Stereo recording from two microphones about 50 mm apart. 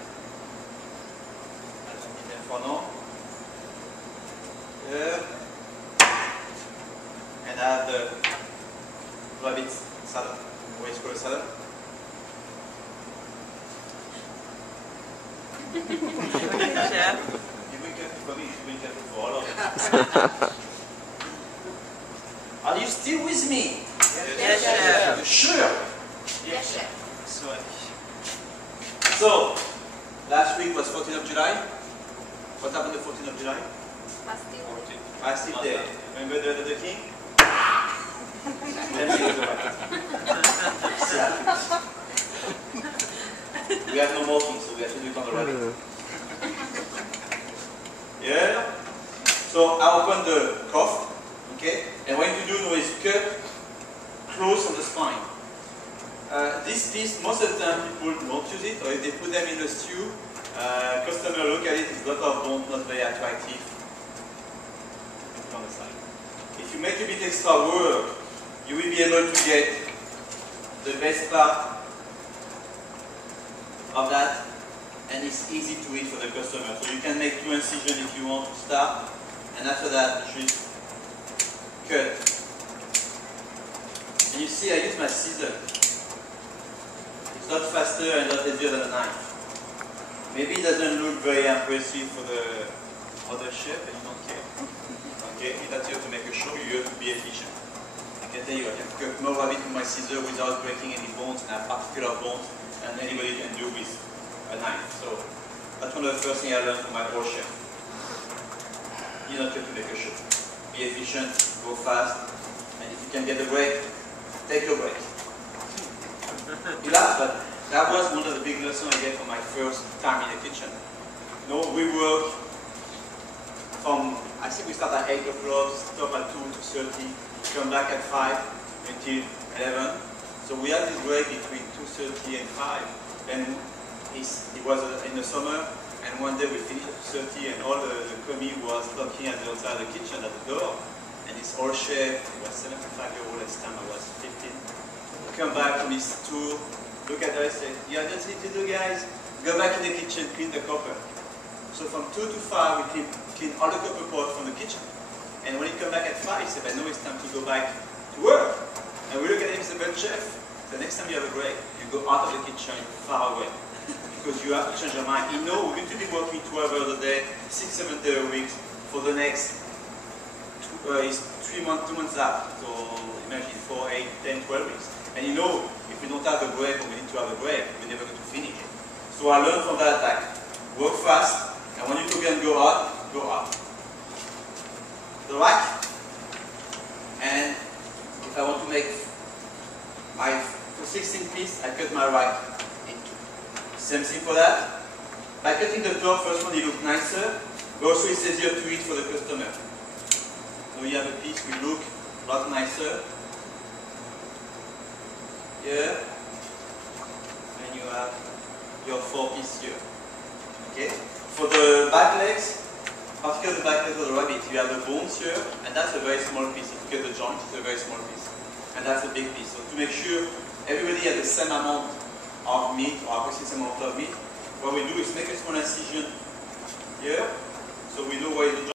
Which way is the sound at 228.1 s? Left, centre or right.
Centre.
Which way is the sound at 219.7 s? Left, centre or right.
Centre.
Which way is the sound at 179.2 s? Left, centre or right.
Centre.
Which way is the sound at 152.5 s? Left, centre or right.
Centre.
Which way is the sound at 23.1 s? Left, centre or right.
Centre.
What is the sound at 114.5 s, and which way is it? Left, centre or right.
Speech, centre.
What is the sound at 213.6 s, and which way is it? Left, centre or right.
A man's voice, centre.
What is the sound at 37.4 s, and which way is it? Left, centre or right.
Chop, centre.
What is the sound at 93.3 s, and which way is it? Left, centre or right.
A man's voice, centre.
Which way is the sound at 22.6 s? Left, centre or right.
Centre.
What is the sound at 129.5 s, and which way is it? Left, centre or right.
Speech, centre.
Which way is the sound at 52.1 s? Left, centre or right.
Centre.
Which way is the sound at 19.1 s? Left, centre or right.
Centre.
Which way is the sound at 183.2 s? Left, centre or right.
Centre.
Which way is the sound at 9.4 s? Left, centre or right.
Centre.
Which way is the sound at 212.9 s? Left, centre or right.
Centre.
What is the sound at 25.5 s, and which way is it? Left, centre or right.
Chicken, centre.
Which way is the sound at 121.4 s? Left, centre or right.
Centre.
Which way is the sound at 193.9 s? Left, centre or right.
Centre.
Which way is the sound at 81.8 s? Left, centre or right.
Centre.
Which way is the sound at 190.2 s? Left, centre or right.
Centre.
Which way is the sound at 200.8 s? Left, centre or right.
Centre.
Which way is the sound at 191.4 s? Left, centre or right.
Centre.